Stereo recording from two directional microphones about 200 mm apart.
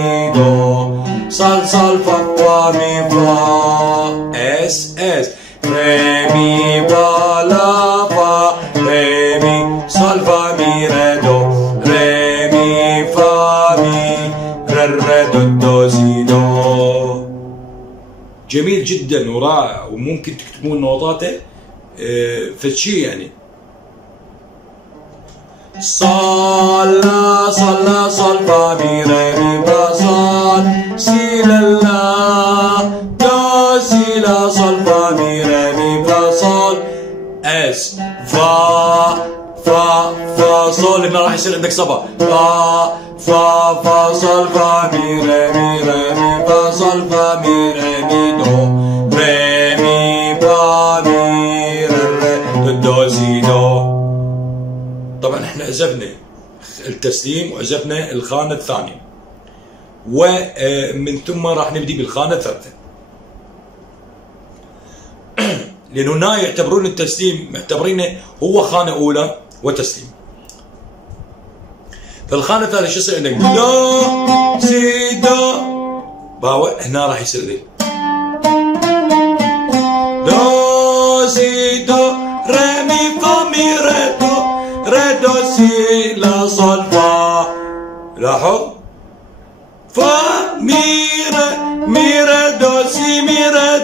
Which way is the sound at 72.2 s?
Centre (ahead or behind).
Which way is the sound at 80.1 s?
Centre (ahead or behind).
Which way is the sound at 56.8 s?
5° right (ahead or behind).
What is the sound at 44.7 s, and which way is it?
Music, centre (ahead or behind).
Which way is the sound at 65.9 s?
Centre (ahead or behind).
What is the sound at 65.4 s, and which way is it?
Throat clearing, centre (ahead or behind).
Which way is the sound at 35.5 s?
Centre (ahead or behind).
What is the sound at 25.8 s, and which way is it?
Music, centre (ahead or behind).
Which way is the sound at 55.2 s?
Centre (ahead or behind).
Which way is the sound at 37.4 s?
Centre (ahead or behind).